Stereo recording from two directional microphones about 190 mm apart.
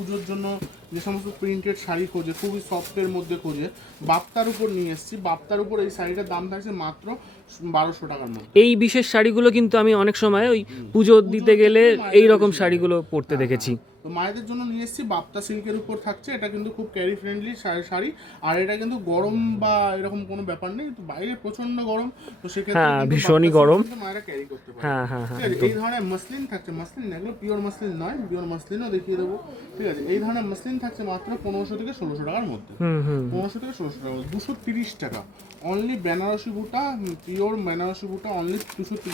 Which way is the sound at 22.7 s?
5° right (ahead or behind).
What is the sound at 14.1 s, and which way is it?
Speech, 30° right (ahead or behind).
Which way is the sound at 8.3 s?
5° right (ahead or behind).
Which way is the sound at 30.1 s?
25° right (ahead or behind).